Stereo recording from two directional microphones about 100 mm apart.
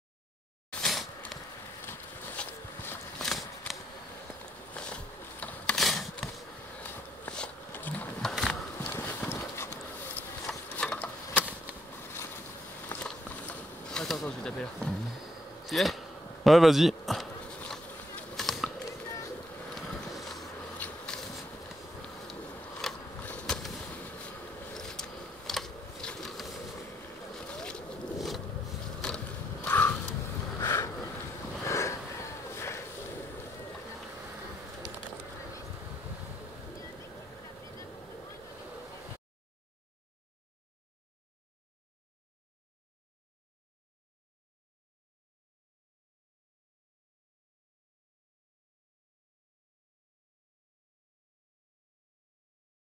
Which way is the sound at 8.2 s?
5° left (ahead or behind).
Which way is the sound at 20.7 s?
10° left (ahead or behind).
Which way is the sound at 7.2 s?
15° left (ahead or behind).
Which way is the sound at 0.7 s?
5° left (ahead or behind).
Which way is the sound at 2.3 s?
20° left (ahead or behind).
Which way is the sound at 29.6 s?
20° left (ahead or behind).